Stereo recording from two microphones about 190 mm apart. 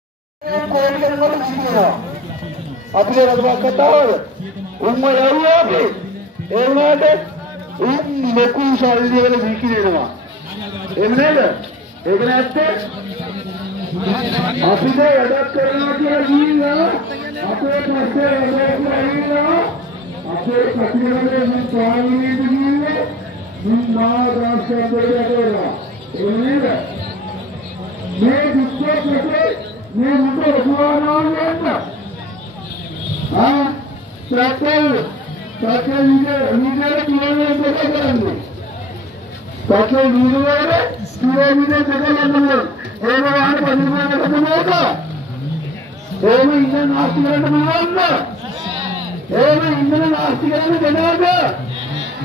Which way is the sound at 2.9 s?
45° right (ahead or behind).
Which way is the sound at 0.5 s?
50° right (ahead or behind).